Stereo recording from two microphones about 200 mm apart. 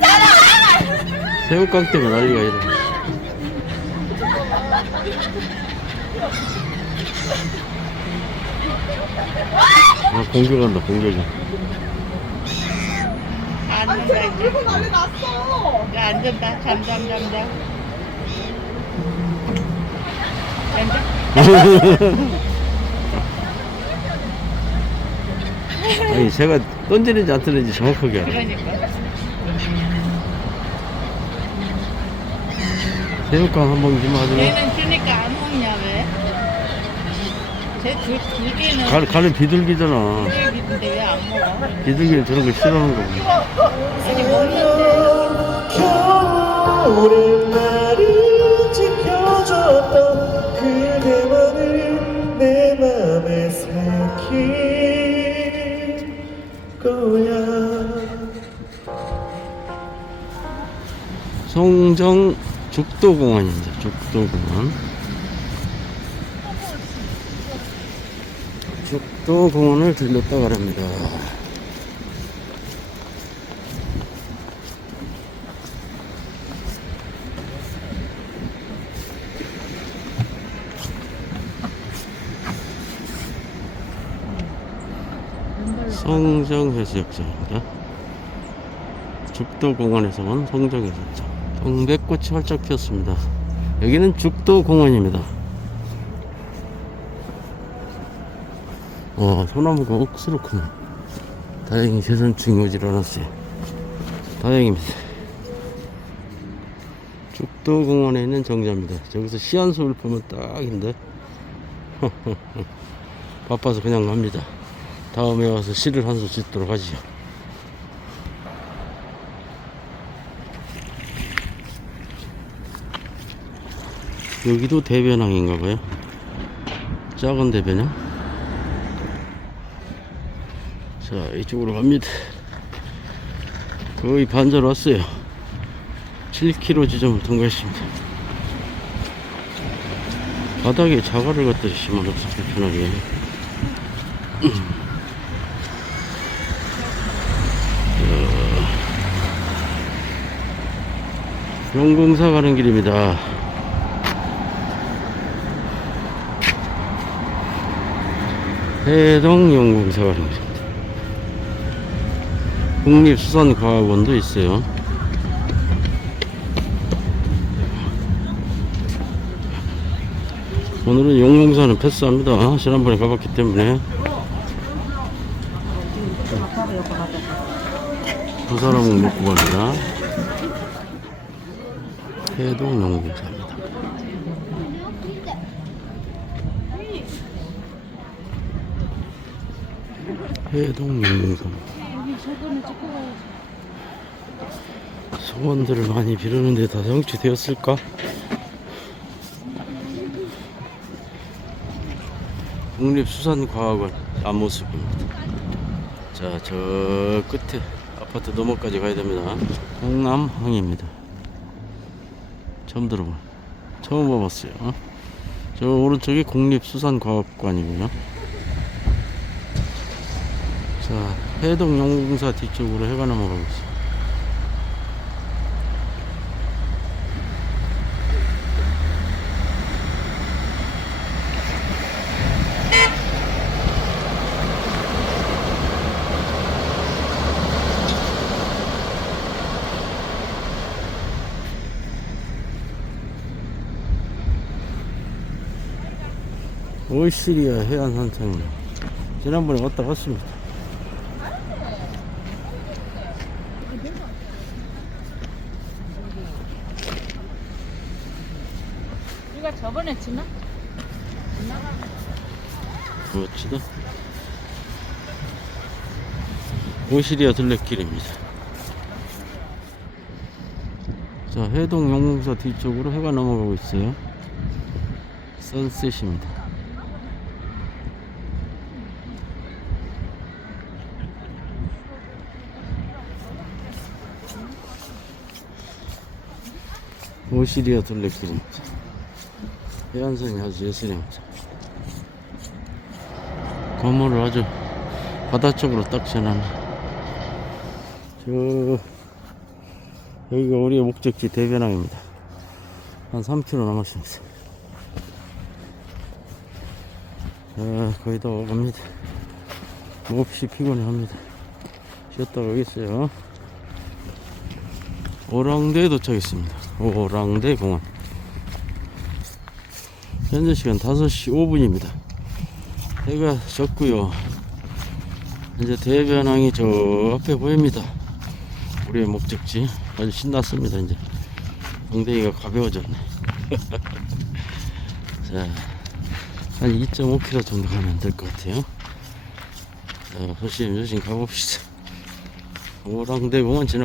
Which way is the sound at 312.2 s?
15° left (ahead or behind).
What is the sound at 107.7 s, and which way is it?
Speech, 10° left (ahead or behind).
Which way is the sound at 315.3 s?
5° left (ahead or behind).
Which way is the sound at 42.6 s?
5° left (ahead or behind).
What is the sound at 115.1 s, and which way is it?
Speech, 5° left (ahead or behind).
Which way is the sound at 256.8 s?
40° left (ahead or behind).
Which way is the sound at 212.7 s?
Centre (ahead or behind).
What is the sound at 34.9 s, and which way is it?
Vehicle, 45° right (ahead or behind).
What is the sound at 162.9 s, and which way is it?
Speech, centre (ahead or behind).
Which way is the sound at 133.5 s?
55° right (ahead or behind).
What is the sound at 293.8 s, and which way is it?
Speech, centre (ahead or behind).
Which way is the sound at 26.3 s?
5° left (ahead or behind).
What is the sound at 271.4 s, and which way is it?
Speech, 5° left (ahead or behind).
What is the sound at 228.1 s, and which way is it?
Vehicle, 60° right (ahead or behind).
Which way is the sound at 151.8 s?
Centre (ahead or behind).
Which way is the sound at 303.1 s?
15° left (ahead or behind).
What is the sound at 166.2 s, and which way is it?
Run, 35° left (ahead or behind).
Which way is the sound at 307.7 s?
15° left (ahead or behind).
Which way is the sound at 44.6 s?
Centre (ahead or behind).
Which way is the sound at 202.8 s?
Centre (ahead or behind).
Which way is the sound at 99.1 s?
15° left (ahead or behind).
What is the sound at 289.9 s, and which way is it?
Speech, 15° left (ahead or behind).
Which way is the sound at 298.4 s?
10° left (ahead or behind).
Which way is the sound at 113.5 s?
5° left (ahead or behind).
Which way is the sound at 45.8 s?
Centre (ahead or behind).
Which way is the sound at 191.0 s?
15° right (ahead or behind).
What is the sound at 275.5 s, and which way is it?
Speech, 5° left (ahead or behind).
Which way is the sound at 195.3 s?
5° right (ahead or behind).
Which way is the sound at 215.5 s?
5° left (ahead or behind).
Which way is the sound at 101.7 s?
15° left (ahead or behind).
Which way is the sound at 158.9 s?
Centre (ahead or behind).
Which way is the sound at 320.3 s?
Centre (ahead or behind).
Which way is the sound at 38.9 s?
5° left (ahead or behind).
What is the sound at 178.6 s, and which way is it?
Speech, 10° right (ahead or behind).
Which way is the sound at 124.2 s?
5° left (ahead or behind).